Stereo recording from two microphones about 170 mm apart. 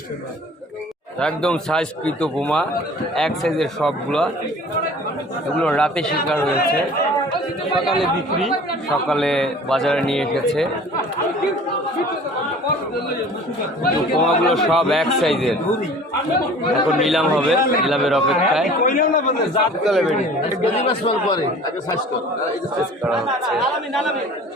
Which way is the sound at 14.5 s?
Centre (ahead or behind).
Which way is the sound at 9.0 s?
5° left (ahead or behind).